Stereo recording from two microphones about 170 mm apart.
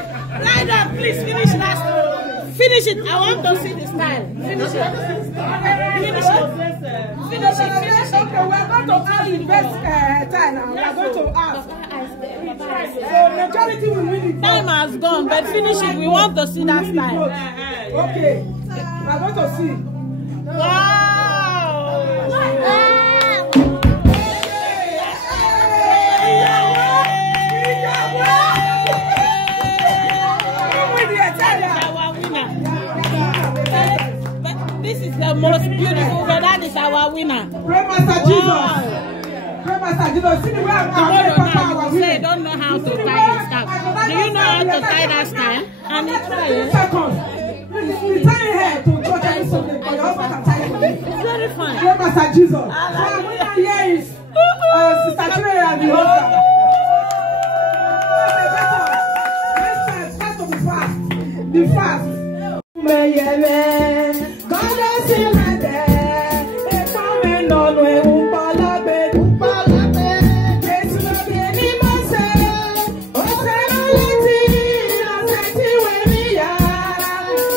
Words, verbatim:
Lie down, please finish last one. Finish it. I want to see the style. Finish it. Finish it. Finish it. Finish it. Okay, we're going to ask the best uh, time now. We're going to ask. So majority will win it. Time has gone, but finish it. We want to see that style. Okay. We're going to see. Wow. This is the most beautiful, but that is our winner. Pray Master Jesus. Pray Master Jesus. See the way I'm going to say, don't know how to tie his cap. Do you know how to tie that style? And you try it. You tie your hair to church every Sunday, but your husband can tie it for me. It's very fun. Pray Master Jesus. So our winner here is uh, Sister Chire and the husband. Let's start to the fast. The fast. God is in my day. If I'm in on way, um palabe, um palabe. It's not any myself. Oh, say no lady, no lady when me ya.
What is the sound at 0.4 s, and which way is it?
Speech, 45° left (ahead or behind).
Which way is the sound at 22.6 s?
40° right (ahead or behind).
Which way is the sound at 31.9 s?
40° left (ahead or behind).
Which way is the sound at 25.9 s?
40° left (ahead or behind).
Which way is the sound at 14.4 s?
35° left (ahead or behind).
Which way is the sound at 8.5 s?
90° right.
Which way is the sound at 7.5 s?
60° left (ahead or behind).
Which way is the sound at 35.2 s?
30° left (ahead or behind).